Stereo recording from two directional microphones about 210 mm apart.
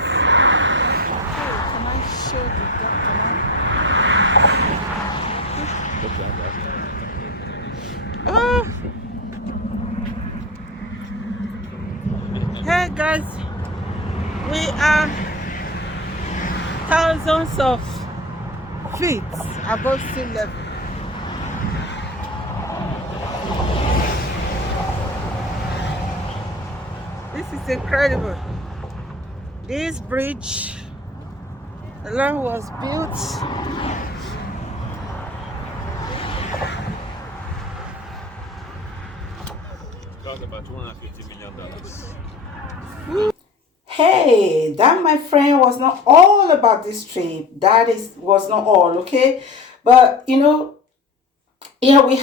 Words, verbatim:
Can I show the dog? Can I? Ah. Hey guys, we are thousands of feet above sea level. This is incredible. This bridge, the land was built talking about two hundred fifty million dollars. Hey, that, my friend, was not all about this trip. That is was not all, okay? But you know, you know, we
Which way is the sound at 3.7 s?
60° right (ahead or behind).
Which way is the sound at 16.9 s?
Centre (ahead or behind).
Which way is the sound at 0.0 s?
60° right (ahead or behind).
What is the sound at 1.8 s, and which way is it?
Vehicle, 30° left (ahead or behind).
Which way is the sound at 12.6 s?
Centre (ahead or behind).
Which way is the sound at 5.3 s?
30° left (ahead or behind).